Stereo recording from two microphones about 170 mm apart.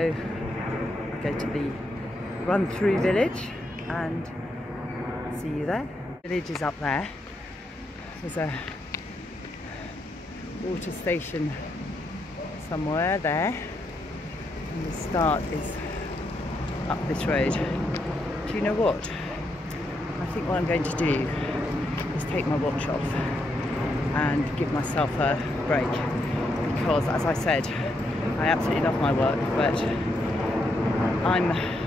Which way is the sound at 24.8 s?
5° left (ahead or behind).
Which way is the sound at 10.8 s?
10° left (ahead or behind).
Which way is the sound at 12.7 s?
20° left (ahead or behind).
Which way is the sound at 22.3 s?
5° left (ahead or behind).